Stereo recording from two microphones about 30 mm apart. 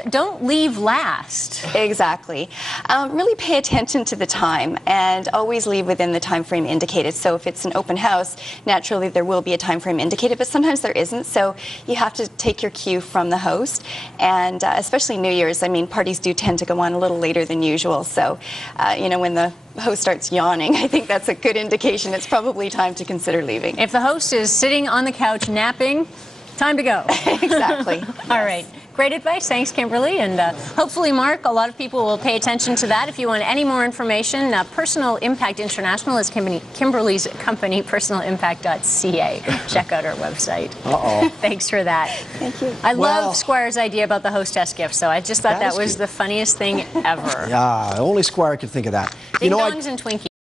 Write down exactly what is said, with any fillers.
Don't leave last. Exactly. Um, really pay attention to the time and always leave within the time frame indicated. So if it's an open house, naturally there will be a time frame indicated, but sometimes there isn't. So you have to take your cue from the host. And uh, especially New Year's, I mean, parties do tend to go on a little later than usual. So, uh, you know, when the host starts yawning, I think that's a good indication. It's probably time to consider leaving. If the host is sitting on the couch napping, time to go. Exactly. Yes. All right. Great advice. Thanks, Kimberly. And uh, hopefully, Mark, a lot of people will pay attention to that. If you want any more information, uh, Personal Impact International is Kim Kimberly's company, personal impact dot c a. Check out our website. Uh-oh. Thanks for that. Thank you. I well, love Squire's idea about the hostess gift, so I just thought that, that was cute. The funniest thing ever. Yeah, only Squire could think of that. Ding you know, dongs I, and Twinkies.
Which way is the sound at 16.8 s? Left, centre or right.
Centre.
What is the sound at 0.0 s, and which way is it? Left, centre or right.
A woman's voice, centre.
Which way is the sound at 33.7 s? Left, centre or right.
Centre.